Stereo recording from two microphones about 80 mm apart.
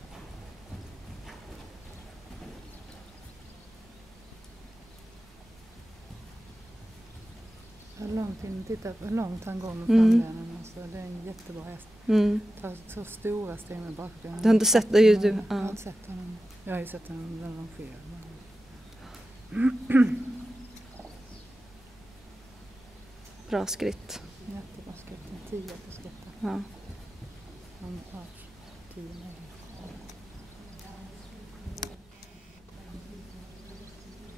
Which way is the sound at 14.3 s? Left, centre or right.
Centre.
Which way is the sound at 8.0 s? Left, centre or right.
Right.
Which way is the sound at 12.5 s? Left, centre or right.
Right.